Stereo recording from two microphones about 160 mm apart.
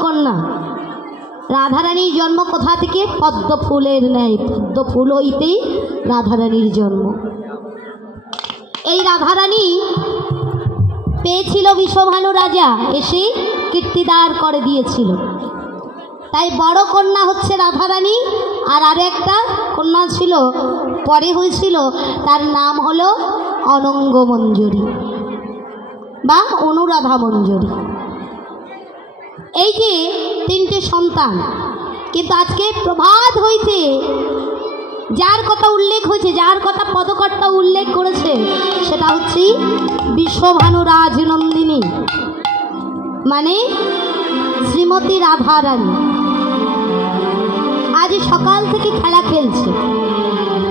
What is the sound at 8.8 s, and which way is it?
A woman's voice, 50° right (ahead or behind).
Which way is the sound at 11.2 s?
50° right (ahead or behind).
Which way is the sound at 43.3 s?
55° right (ahead or behind).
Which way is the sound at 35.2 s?
50° right (ahead or behind).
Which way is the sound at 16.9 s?
50° right (ahead or behind).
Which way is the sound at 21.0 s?
50° right (ahead or behind).